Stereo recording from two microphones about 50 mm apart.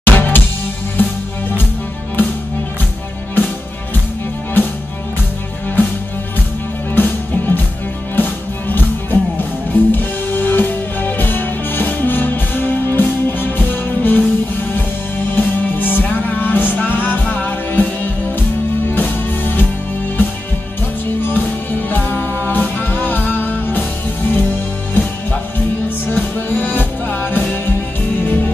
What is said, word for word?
Sebentar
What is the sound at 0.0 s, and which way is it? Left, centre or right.
Music, left.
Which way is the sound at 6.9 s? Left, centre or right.
Left.